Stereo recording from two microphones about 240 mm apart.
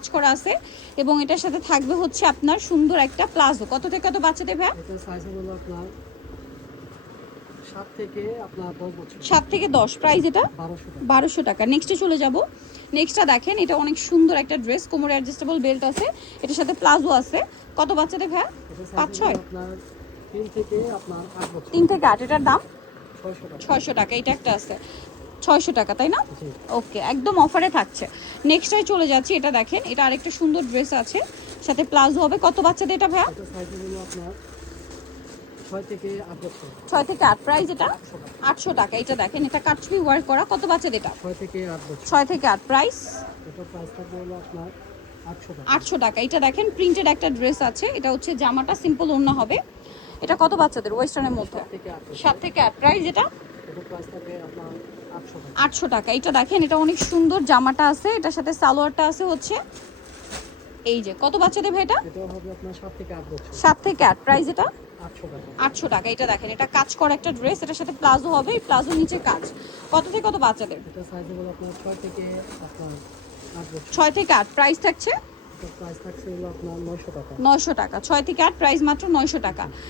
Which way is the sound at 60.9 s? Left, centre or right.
Left.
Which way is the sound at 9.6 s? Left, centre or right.
Centre.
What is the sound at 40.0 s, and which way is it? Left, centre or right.
A woman's voice, centre.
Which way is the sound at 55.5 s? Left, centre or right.
Centre.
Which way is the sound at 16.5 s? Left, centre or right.
Centre.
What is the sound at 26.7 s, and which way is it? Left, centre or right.
A woman's voice, centre.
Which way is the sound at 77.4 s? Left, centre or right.
Centre.